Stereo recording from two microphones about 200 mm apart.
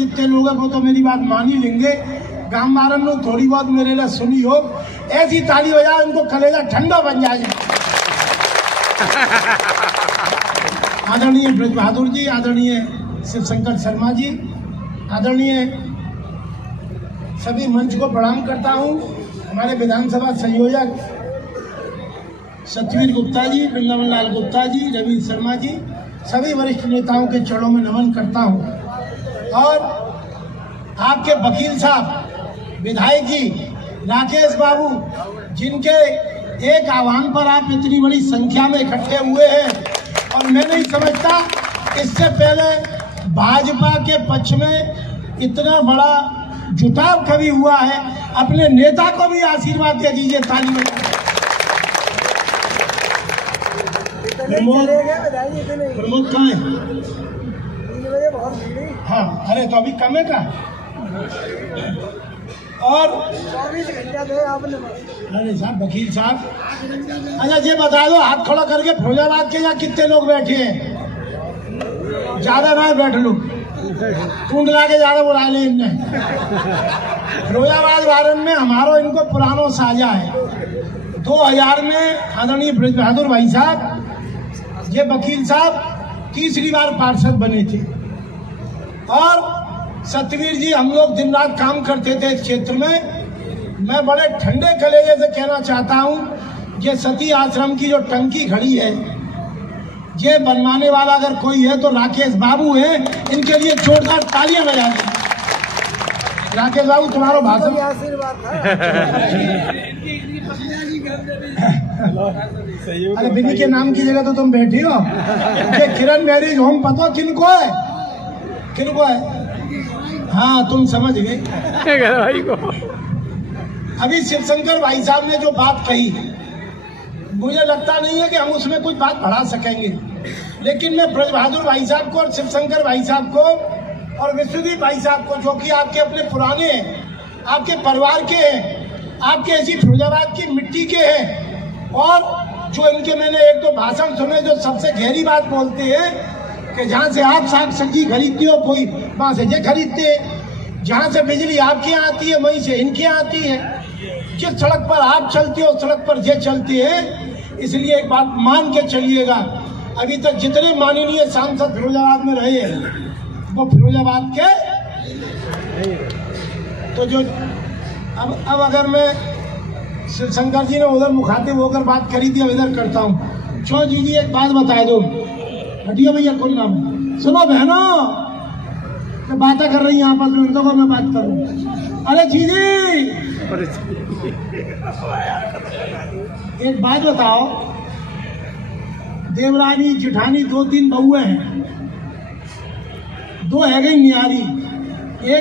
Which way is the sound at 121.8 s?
Centre (ahead or behind).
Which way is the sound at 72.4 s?
15° right (ahead or behind).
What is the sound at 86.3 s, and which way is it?
A man's voice, 20° right (ahead or behind).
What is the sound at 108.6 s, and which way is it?
Speech, centre (ahead or behind).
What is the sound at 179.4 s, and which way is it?
A man's voice, 15° right (ahead or behind).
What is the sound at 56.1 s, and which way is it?
A man's voice, 35° right (ahead or behind).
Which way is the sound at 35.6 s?
20° right (ahead or behind).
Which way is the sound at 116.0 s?
15° right (ahead or behind).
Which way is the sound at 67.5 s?
20° right (ahead or behind).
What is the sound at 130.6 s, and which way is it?
A man's voice, 20° right (ahead or behind).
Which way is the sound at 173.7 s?
20° right (ahead or behind).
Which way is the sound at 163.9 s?
25° right (ahead or behind).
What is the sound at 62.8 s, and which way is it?
A man's voice, 30° right (ahead or behind).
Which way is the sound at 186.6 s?
15° right (ahead or behind).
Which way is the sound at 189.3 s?
10° right (ahead or behind).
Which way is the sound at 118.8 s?
20° right (ahead or behind).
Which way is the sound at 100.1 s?
20° right (ahead or behind).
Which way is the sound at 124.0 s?
15° right (ahead or behind).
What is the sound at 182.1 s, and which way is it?
A man's voice, 15° right (ahead or behind).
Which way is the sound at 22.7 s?
20° right (ahead or behind).